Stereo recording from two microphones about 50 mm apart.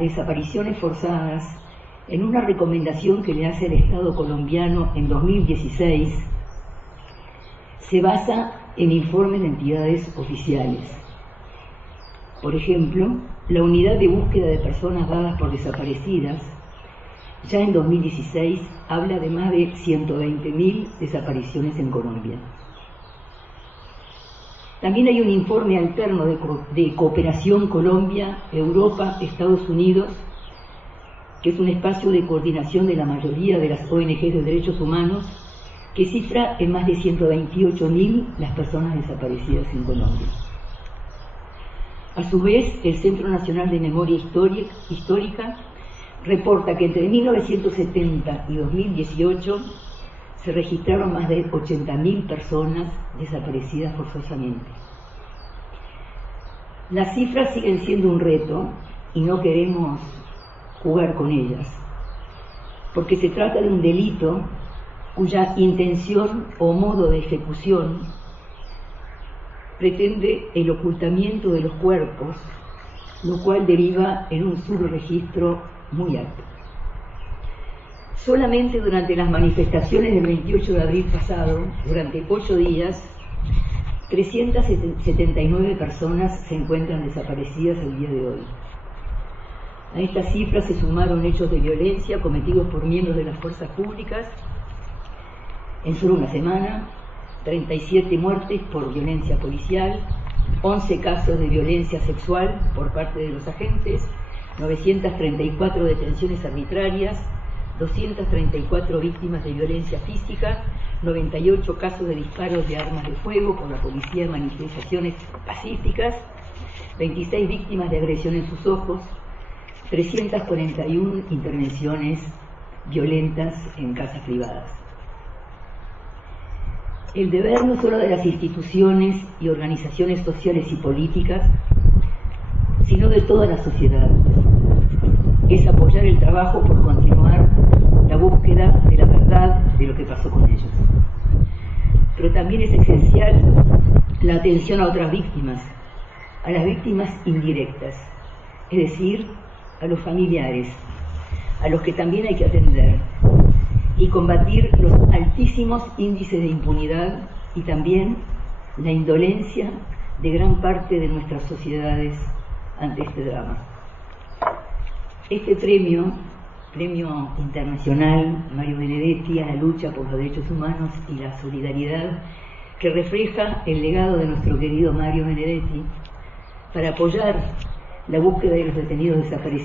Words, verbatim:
Desapariciones forzadas, en una recomendación que le hace el Estado colombiano en dos mil dieciséis, se basa en informes de entidades oficiales. Por ejemplo, la Unidad de Búsqueda de Personas Dadas por Desaparecidas, ya en dos mil dieciséis, habla de más de ciento veinte mil desapariciones en Colombia. También hay un informe alterno de, co de Cooperación Colombia, Europa, Estados Unidos, que es un espacio de coordinación de la mayoría de las O N Ges de derechos humanos, que cifra en más de ciento veintiocho mil las personas desaparecidas en Colombia. A su vez, el Centro Nacional de Memoria Histórica reporta que entre mil novecientos setenta y dos mil dieciocho se registraron más de ochenta mil personas desaparecidas forzosamente. Las cifras siguen siendo un reto y no queremos jugar con ellas, porque se trata de un delito cuya intención o modo de ejecución pretende el ocultamiento de los cuerpos, lo cual deriva en un subregistro muy alto. Solamente durante las manifestaciones del veintiocho de abril pasado, durante ocho días, trescientas setenta y nueve personas se encuentran desaparecidas el día de hoy. A estas cifras se sumaron hechos de violencia cometidos por miembros de las fuerzas públicas. En solo una semana, treinta y siete muertes por violencia policial, once casos de violencia sexual por parte de los agentes, novecientas treinta y cuatro detenciones arbitrarias, doscientas treinta y cuatro víctimas de violencia física, noventa y ocho casos de disparos de armas de fuego por la policía en manifestaciones pacíficas, veintiséis víctimas de agresión en sus ojos, trescientas cuarenta y una intervenciones violentas en casas privadas. El deber no solo de las instituciones y organizaciones sociales y políticas, sino de toda la sociedad, es apoyar el trabajo por continuar la búsqueda de la verdad de lo que pasó con ellos. Pero también es esencial la atención a otras víctimas, a las víctimas indirectas, es decir, a los familiares, a los que también hay que atender, y combatir los altísimos índices de impunidad y también la indolencia de gran parte de nuestras sociedades ante este drama. Este premio, Premio Internacional Mario Benedetti a la lucha por los derechos humanos y la solidaridad, que refleja el legado de nuestro querido Mario Benedetti para apoyar la búsqueda de los detenidos desaparecidos,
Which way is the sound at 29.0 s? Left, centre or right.
Left.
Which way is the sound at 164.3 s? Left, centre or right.
Left.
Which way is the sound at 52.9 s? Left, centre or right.
Left.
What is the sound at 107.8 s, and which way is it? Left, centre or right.
Speech, left.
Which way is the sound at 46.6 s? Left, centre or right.
Left.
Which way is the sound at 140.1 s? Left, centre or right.
Right.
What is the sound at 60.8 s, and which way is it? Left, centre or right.
A man's voice, right.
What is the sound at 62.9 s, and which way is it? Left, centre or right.
Speech, left.